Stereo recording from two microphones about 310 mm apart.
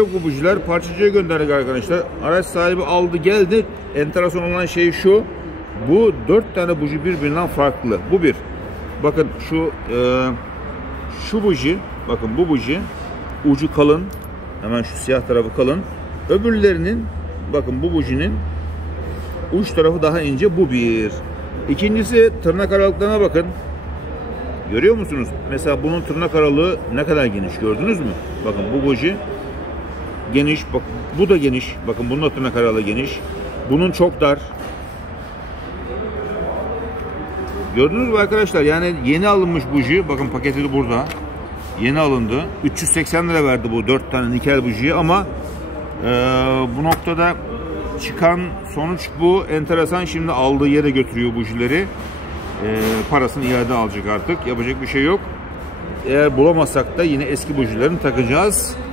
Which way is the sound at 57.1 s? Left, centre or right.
Centre.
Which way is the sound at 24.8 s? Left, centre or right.
Centre.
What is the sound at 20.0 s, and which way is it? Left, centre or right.
A man's voice, left.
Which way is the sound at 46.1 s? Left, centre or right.
Centre.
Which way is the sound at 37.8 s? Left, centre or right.
Centre.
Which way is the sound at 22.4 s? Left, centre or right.
Left.